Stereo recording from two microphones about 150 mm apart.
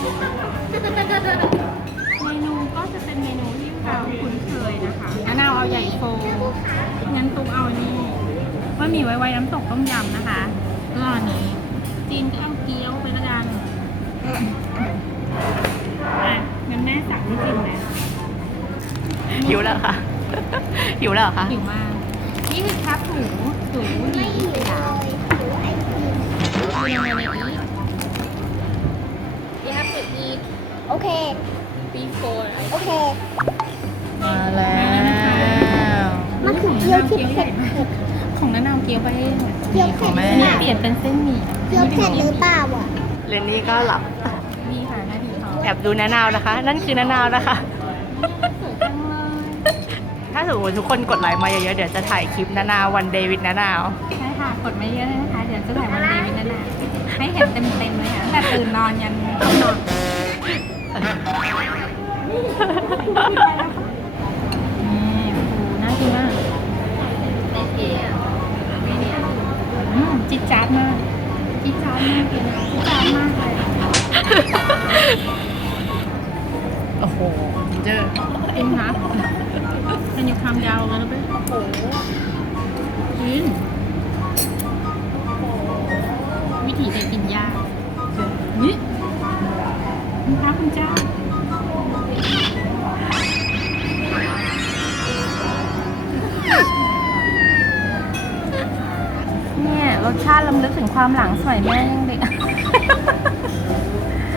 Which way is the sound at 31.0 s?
5° left (ahead or behind).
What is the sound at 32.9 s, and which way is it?
A child's voice, 5° left (ahead or behind).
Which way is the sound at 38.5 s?
70° left (ahead or behind).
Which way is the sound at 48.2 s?
15° left (ahead or behind).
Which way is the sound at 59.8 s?
Centre (ahead or behind).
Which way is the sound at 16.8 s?
50° left (ahead or behind).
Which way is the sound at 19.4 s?
10° left (ahead or behind).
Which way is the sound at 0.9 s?
85° right.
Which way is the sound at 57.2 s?
10° left (ahead or behind).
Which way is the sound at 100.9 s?
15° right (ahead or behind).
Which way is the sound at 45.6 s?
10° left (ahead or behind).